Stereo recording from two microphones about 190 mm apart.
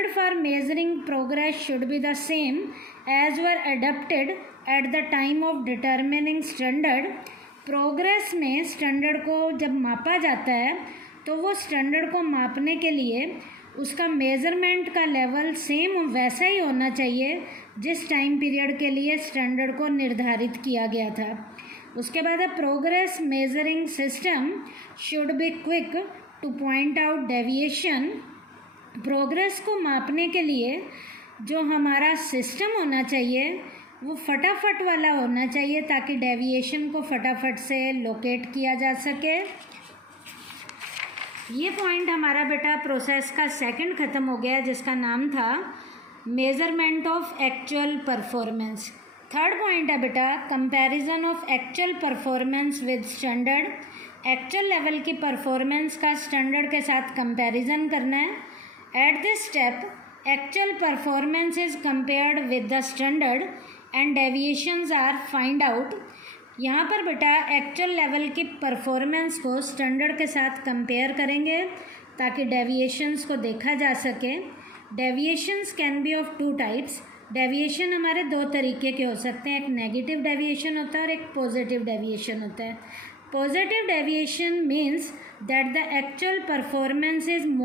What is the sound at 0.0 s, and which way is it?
A woman's voice, 60° right (ahead or behind).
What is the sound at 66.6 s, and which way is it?
A woman's voice, 40° right (ahead or behind).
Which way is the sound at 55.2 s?
35° right (ahead or behind).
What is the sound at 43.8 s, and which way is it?
A woman's voice, 35° right (ahead or behind).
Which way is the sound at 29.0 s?
55° right (ahead or behind).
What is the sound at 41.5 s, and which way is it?
A woman's voice, 30° right (ahead or behind).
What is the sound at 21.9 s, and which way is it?
A woman's voice, 50° right (ahead or behind).